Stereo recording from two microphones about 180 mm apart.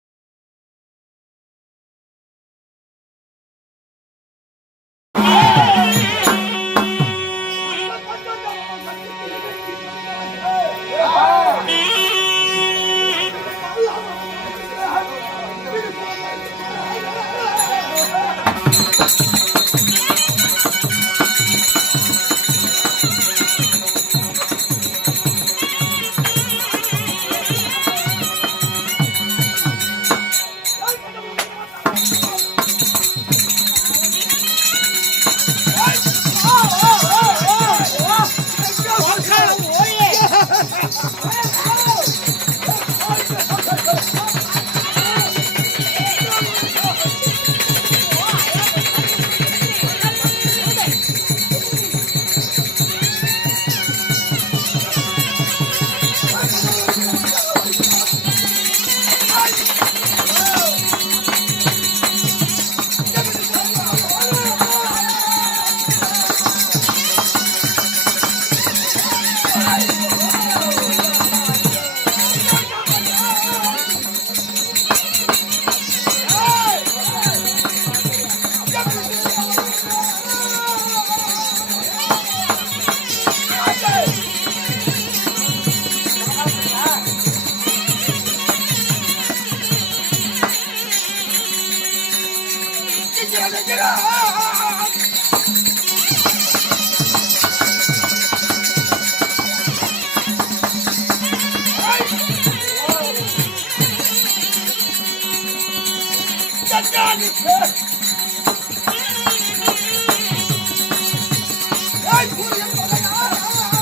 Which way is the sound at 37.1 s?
Centre (ahead or behind).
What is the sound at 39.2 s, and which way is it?
Music, 55° left (ahead or behind).